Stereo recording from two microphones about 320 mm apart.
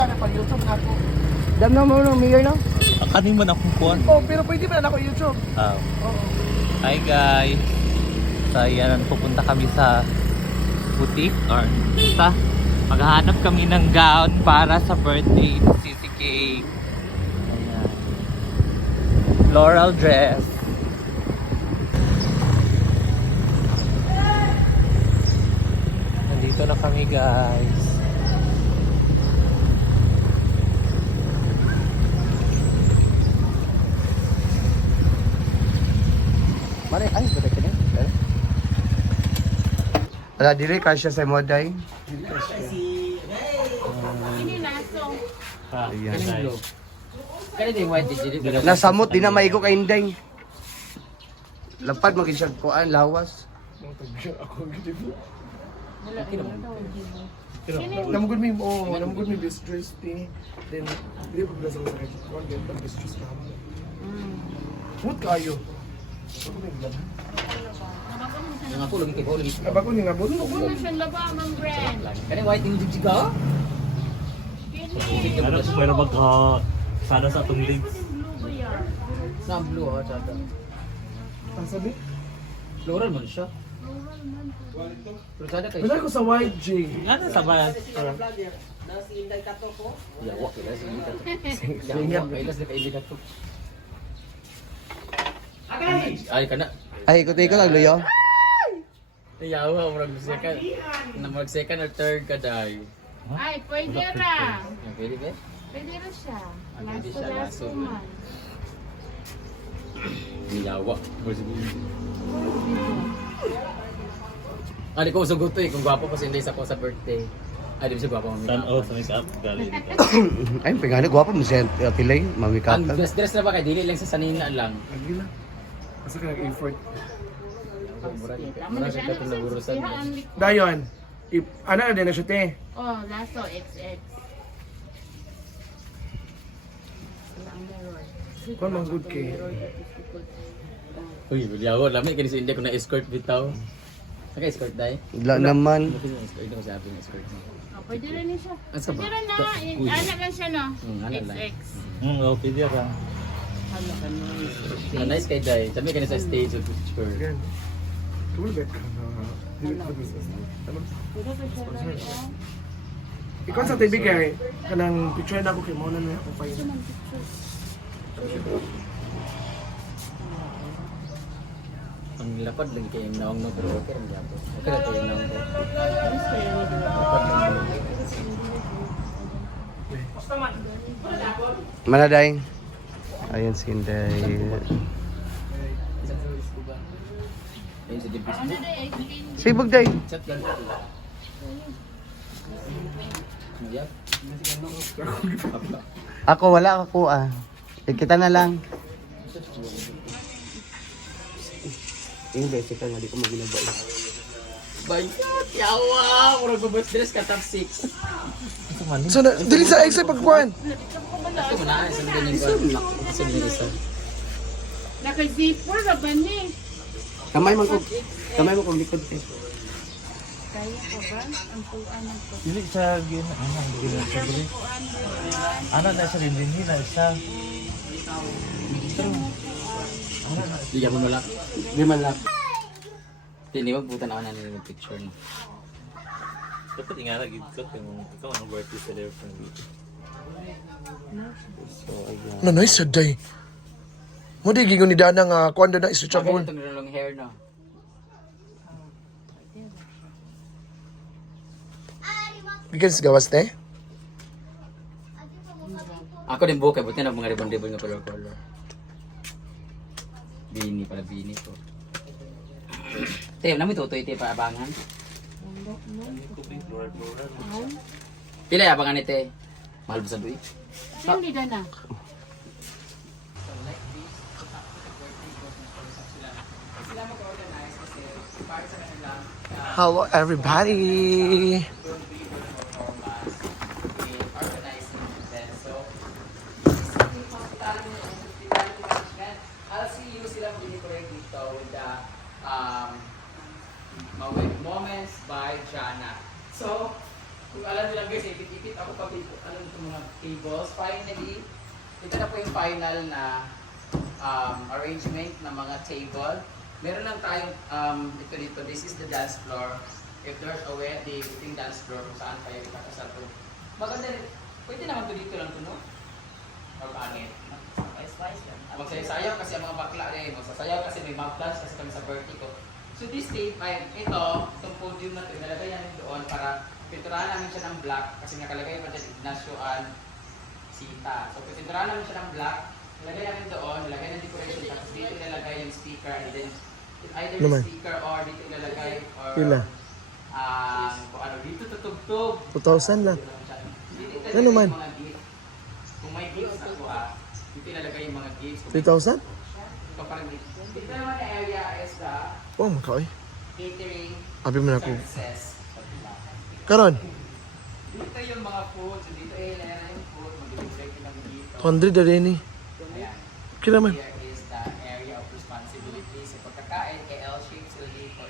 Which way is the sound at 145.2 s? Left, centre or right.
Centre.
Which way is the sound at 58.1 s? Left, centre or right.
Centre.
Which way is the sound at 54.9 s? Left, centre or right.
Centre.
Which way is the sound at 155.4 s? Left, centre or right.
Centre.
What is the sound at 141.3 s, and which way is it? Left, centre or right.
Speech, centre.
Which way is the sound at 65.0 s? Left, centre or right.
Centre.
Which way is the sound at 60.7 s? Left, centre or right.
Centre.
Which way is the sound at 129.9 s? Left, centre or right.
Centre.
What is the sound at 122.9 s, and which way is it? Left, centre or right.
Speech, centre.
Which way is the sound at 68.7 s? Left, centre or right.
Centre.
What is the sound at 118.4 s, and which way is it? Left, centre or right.
Speech, centre.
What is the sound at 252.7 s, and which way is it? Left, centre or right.
A man's voice, centre.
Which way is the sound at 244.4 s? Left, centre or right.
Centre.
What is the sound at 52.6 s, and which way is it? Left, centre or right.
Speech, centre.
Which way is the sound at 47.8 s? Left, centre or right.
Centre.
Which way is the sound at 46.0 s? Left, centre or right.
Centre.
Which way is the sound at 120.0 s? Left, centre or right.
Centre.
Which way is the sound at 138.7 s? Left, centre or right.
Centre.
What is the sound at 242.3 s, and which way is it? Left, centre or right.
A man's voice, centre.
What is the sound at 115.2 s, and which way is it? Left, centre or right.
Speech, centre.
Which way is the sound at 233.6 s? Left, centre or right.
Centre.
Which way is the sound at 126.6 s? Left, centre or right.
Centre.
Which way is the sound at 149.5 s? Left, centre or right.
Centre.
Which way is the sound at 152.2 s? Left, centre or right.
Centre.